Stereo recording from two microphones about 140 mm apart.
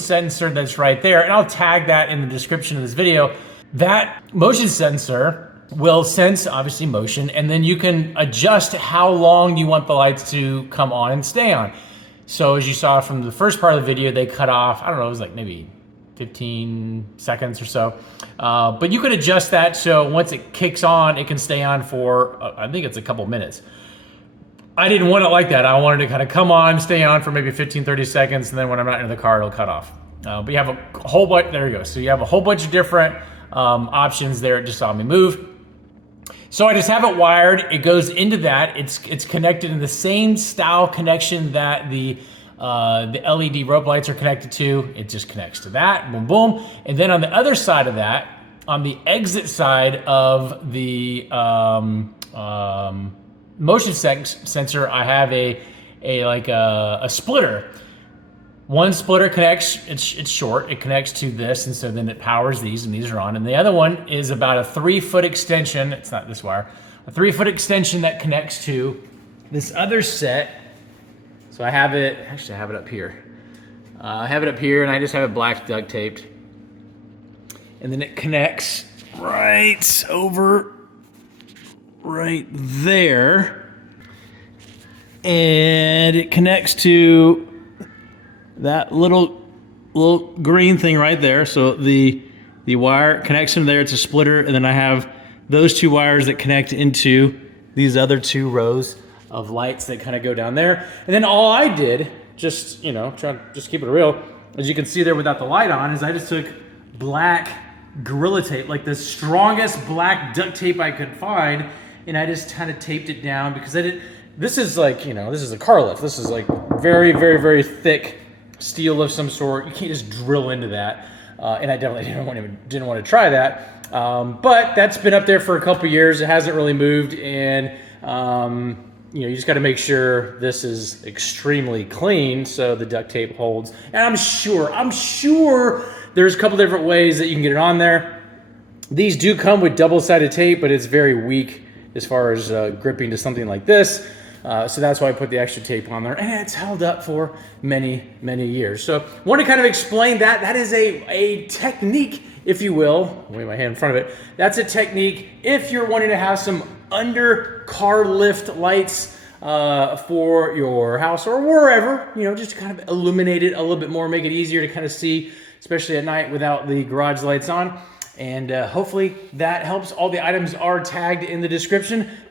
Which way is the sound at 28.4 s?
40° right (ahead or behind).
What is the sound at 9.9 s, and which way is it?
Speech, 60° right (ahead or behind).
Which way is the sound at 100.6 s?
40° right (ahead or behind).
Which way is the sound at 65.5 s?
40° right (ahead or behind).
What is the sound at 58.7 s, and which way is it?
A man's voice, 35° right (ahead or behind).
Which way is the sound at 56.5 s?
60° right (ahead or behind).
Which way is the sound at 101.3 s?
15° right (ahead or behind).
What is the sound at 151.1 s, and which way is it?
Speech, 20° right (ahead or behind).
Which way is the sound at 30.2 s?
50° right (ahead or behind).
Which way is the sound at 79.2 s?
40° left (ahead or behind).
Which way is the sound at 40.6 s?
40° right (ahead or behind).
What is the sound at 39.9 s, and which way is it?
Speech, 60° right (ahead or behind).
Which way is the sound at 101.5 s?
35° right (ahead or behind).